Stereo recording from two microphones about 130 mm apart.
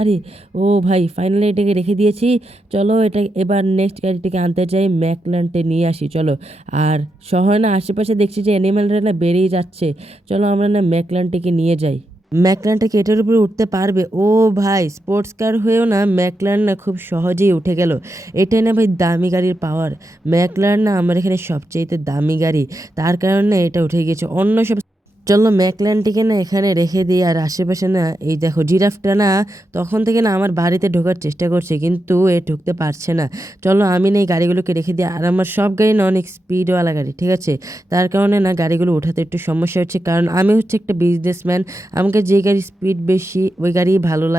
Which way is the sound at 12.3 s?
25° right (ahead or behind).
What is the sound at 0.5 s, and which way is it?
Speech, 55° right (ahead or behind).